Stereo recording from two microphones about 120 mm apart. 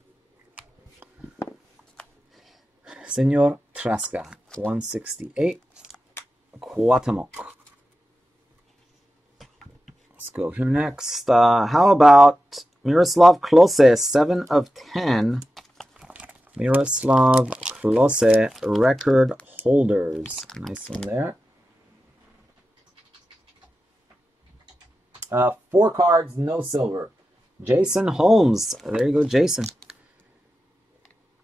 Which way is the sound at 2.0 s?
Centre (ahead or behind).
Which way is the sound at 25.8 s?
30° right (ahead or behind).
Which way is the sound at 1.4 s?
25° left (ahead or behind).